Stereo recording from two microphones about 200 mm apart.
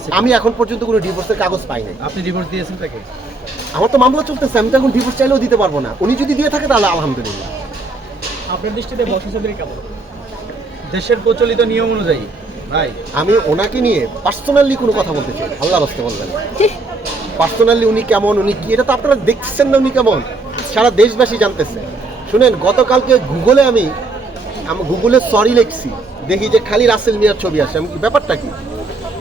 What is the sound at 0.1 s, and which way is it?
Speech, 5° right (ahead or behind).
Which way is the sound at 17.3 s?
10° right (ahead or behind).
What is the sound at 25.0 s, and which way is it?
A man's voice, 10° right (ahead or behind).